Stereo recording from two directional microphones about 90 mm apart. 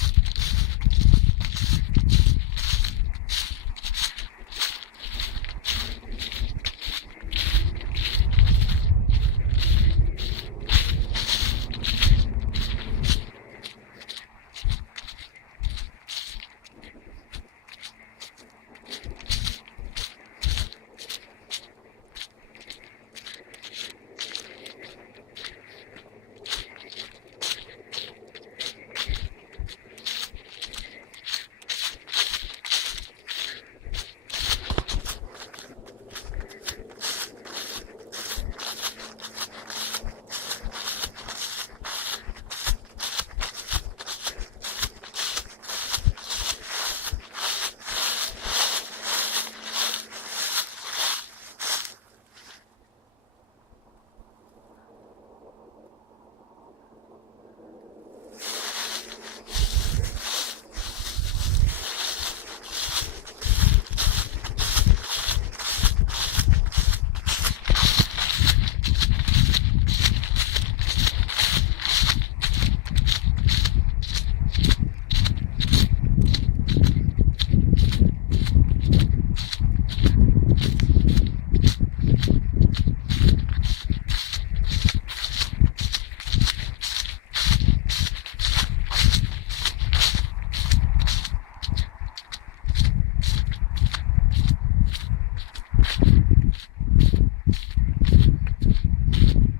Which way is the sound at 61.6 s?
20° right (ahead or behind).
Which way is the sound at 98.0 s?
35° right (ahead or behind).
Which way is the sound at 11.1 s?
35° right (ahead or behind).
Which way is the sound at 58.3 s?
20° right (ahead or behind).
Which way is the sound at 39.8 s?
20° right (ahead or behind).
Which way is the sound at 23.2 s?
35° right (ahead or behind).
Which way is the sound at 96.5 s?
35° right (ahead or behind).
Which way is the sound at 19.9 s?
35° right (ahead or behind).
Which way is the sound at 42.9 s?
15° right (ahead or behind).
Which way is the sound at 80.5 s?
35° right (ahead or behind).